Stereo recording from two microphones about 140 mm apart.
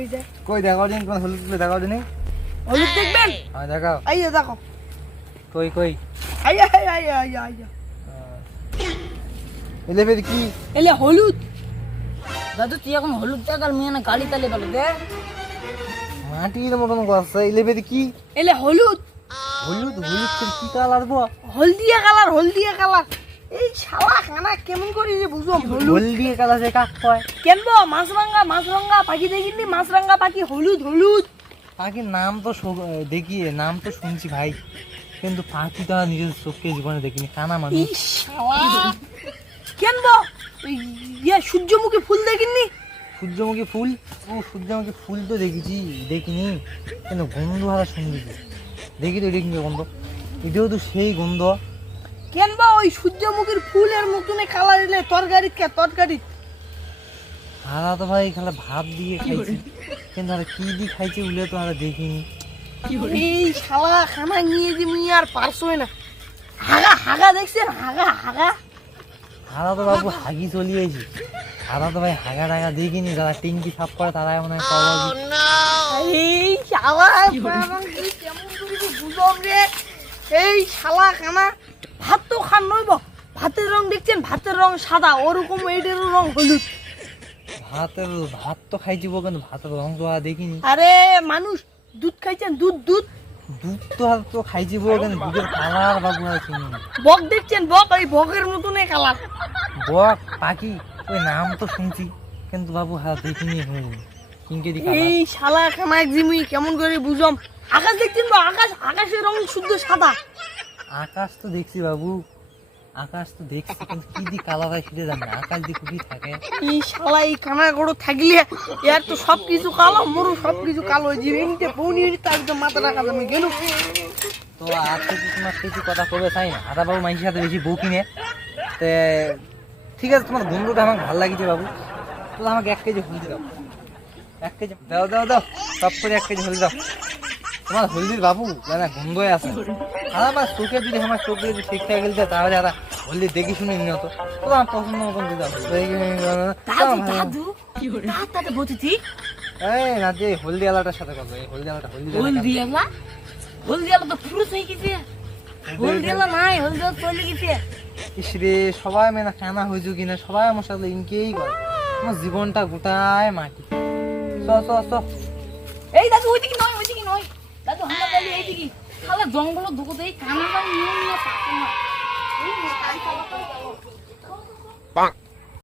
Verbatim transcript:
কই দেখাও দিন, কোন হলুদ তুলে দেখাও দিন। হলুদ দেখবেন? হ্যাঁ দেখাও। এই যে দেখো। কই কই? I I I I I. এলে ফের কি? এলে হলুদ। দাদু তুই এখন হলুদ দেখাল মিয়া না গালি তালে বলে দে। মাটির মতন কথা। এলে ফের কি? এলে হলুদ। হলুদ হলুদ কি কালার গো? হলদিয়া কালার, হলদিয়া কালার। এই শালা খানা কেমন করি যে বুঝো? হলদিয়া কালার যে কাক কয়? কেনবো মাছরাঙ্গা, মাছরাঙ্গা পাখি দেখিনি? মাছরাঙ্গা পাখি হলুদ হলুদ। পাখির নাম তো দেখি, নাম তো শুনছি ভাই, কিন্তু পাখি তো নিজের চোখে জীবনে দেখিনি। কানা মানুষ। এই শালা কেনবো ইয়া সূর্যমুখী ফুল দেখিনি? সূর্যমুখী ফুল? ও সূর্যমুখী ফুল তো দেখেছি, দেখিনি, কিন্তু গন্ধ হারা শুনছি। দেখি তো দেখিনি গন্ধ, এটাও তো সেই গন্ধ। কেনবা ওই সূর্যমুখীর ফুলের মতনে কালার এলে তরকারি কে তরকারি হারা তো ভাই খালা ভাত দিয়ে খাইছি, কিন্তু আর কি দিয়ে খাইছে উলে তো আর দেখিনি। এই শালা খানা নিয়ে যে মিয়া আর পারছই না। হাগা হাগা দেখছেন? হাগা হাগা হারা তো বাবু হাগি চলিয়েছি। হারা তো ভাই হাগা টাগা দেখিনি, যারা টিঙ্কি সাফ করে তারা মনে হয় পাওয়া। এই শালা কেমন করে বুঝম রে? এই শালা খানা ভাত তো খান নইব। ভাতের রং দেখছেন? ভাতের রং সাদা, ওরকম এইটারও রং হলুদ। ভাতের ভাত তো খাইছিব, কিন্তু ভাতের রং তো দেখিনি। আরে মানুষ দুধ খাইছেন? দুধ দুধ দুধ তো তো খাইছিব, কিন্তু দুধের কালার বাবু আর চিনি না। বক দেখছেন? বক ওই বকের মতনই কালার। বক পাখি ওই নাম তো শুনছি, কিন্তু বাবু হ্যাঁ দেখিনি। এই শালা খানা জিমি কেমন করে বুঝম? আকাশ দেখছেন? আকাশ, আকাশের রং শুদ্ধ সাদা। আকাশ তো দেখছি বাবু, আকাশ তো দেখছি, কিন্তু কি দি কালার হয় সেটা জানি না। আকাশ দি কুটি থাকে। এই শালা এই কানা গড় থাকলে এর তো সব কিছু কালো, মোরও সব কিছু কালো হয়ে যাবে। এমনিতে পৌনি তার তো মাথা রাখা যাবে গেল। তো আর কিছু তোমার কিছু কথা কবে চাই না। আদা বাবু মানুষের সাথে বেশি বউ কিনে তে ঠিক আছে। তোমার গন্ধটা আমার ভালো লাগিছে বাবু, তো আমাকে এক কেজি হলদি দাও। এক কেজি দাও দাও দাও, সব করে এক কেজি হলদি দাও। তোমার হলদির বাবু দাদা গন্ধই আছে। আর আমার চোখে যদি আমার চোখে যদি ঠিকঠাক গেলতে তাহলে আর হলদি দেখি শুনে নিয়ে হতো। তো আমার পছন্দ মতন দিতে এই না যে হলদি আলাটার সাথে কথা। এই হলদি আলাটা হলদি হলদি আলা হলদি আলা তো পুরো হয়ে গেছে। হলদি আলা নাই, হলদি আলা চলে গেছে। ইসরে সবাই মেনা কানা হইজু কিনা সবাই আমার সাথে ইনকেই করে। আমার জীবনটা গোটায় মাটি। চ চ চ। এই দাদু ওইদিকে নয়, ওইদিকে নয় দাদু, আমরা গেলি এইদিকে। শালা জঙ্গল ঢুকো দেই কানটা নিয়ে নিয়ে পাক না। এই কাই চালাতে যাও।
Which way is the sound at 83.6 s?
5° right (ahead or behind).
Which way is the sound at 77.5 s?
15° right (ahead or behind).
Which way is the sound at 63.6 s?
25° right (ahead or behind).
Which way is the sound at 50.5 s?
20° left (ahead or behind).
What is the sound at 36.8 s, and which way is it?
Speech, 40° left (ahead or behind).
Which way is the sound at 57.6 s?
20° left (ahead or behind).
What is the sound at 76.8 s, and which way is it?
Speech, 5° right (ahead or behind).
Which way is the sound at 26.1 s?
5° left (ahead or behind).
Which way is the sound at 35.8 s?
Centre (ahead or behind).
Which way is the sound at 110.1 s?
Centre (ahead or behind).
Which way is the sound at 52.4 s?
15° right (ahead or behind).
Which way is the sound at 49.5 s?
Centre (ahead or behind).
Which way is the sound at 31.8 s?
75° left (ahead or behind).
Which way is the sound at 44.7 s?
20° left (ahead or behind).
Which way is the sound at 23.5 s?
15° right (ahead or behind).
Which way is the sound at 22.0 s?
Centre (ahead or behind).